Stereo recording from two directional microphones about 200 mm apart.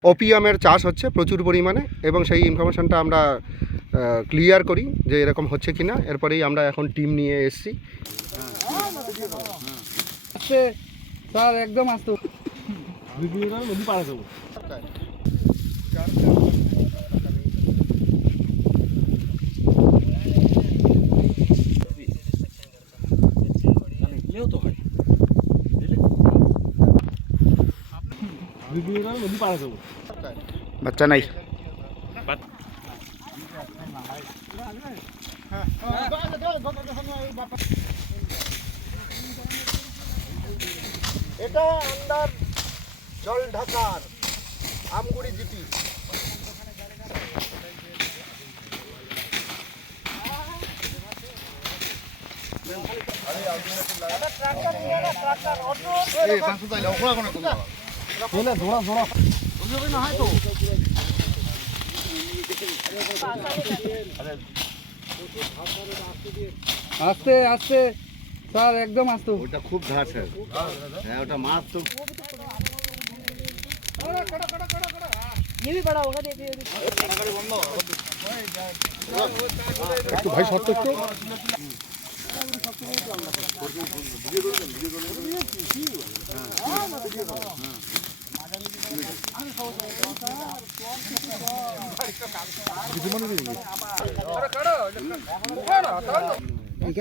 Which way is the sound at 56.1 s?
15° right (ahead or behind).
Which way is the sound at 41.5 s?
20° left (ahead or behind).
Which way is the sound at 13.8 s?
35° left (ahead or behind).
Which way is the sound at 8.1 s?
15° right (ahead or behind).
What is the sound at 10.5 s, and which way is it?
Speech, 40° left (ahead or behind).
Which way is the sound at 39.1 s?
55° left (ahead or behind).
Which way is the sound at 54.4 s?
30° right (ahead or behind).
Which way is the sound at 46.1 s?
55° left (ahead or behind).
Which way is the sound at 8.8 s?
15° right (ahead or behind).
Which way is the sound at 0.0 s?
20° right (ahead or behind).